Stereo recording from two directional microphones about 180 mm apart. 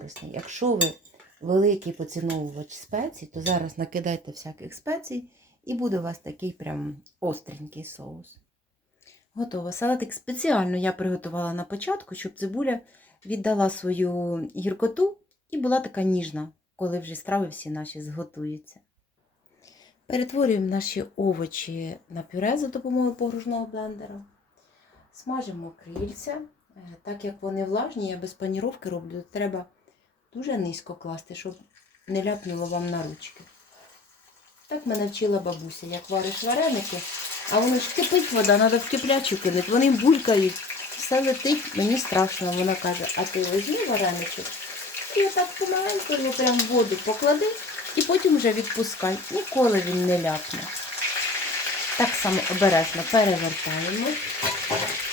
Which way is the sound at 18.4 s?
10° left (ahead or behind).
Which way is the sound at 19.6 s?
20° left (ahead or behind).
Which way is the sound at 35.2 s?
45° left (ahead or behind).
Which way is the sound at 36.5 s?
65° left (ahead or behind).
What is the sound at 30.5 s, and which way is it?
Speech, 75° left (ahead or behind).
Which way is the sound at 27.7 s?
75° left (ahead or behind).